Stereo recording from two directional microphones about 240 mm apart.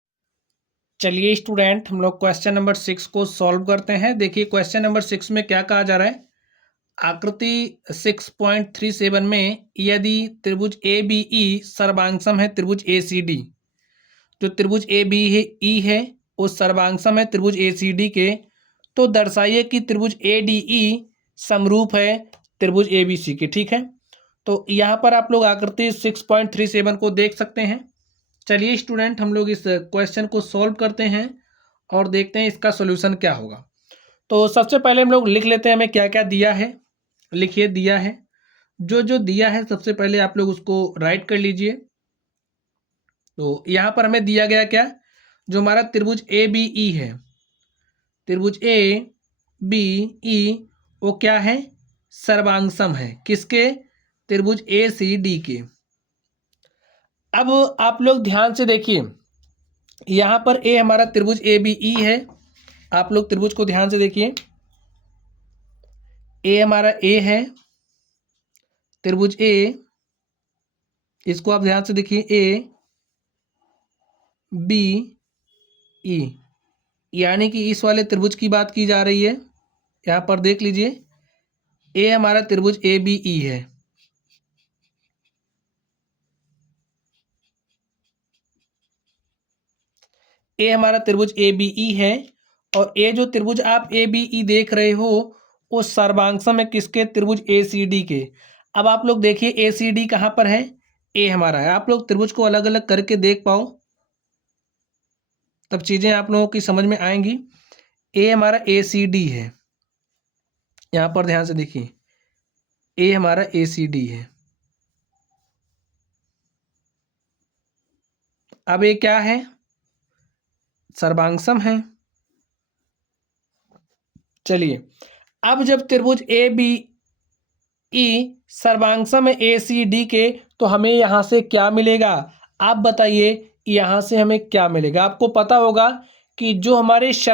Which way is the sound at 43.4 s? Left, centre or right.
Right.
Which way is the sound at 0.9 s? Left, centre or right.
Right.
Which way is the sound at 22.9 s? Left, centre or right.
Right.